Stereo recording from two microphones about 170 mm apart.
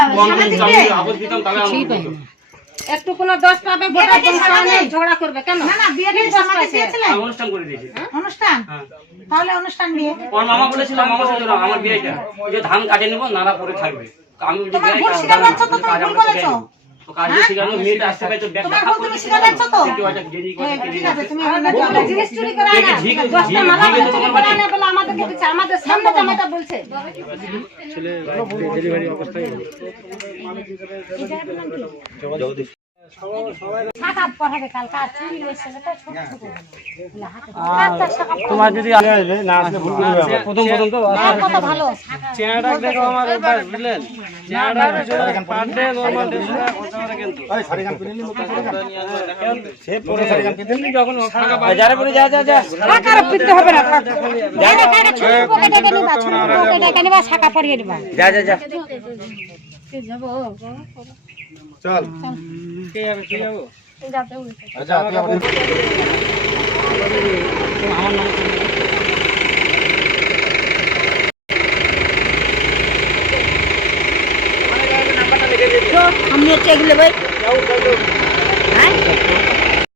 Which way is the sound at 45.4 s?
5° left (ahead or behind).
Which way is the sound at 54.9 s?
35° right (ahead or behind).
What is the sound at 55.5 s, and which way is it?
Speech, 25° right (ahead or behind).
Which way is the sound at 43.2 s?
5° right (ahead or behind).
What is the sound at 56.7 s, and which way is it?
Speech, 25° right (ahead or behind).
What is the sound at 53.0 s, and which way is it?
A man's voice, centre (ahead or behind).